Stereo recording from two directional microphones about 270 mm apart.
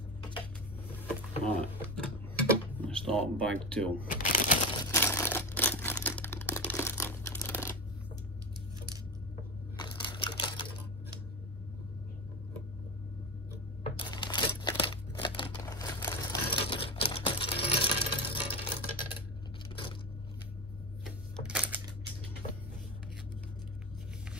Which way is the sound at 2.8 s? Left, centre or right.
Centre.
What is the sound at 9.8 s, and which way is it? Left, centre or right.
Camera, centre.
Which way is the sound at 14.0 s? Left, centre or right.
Centre.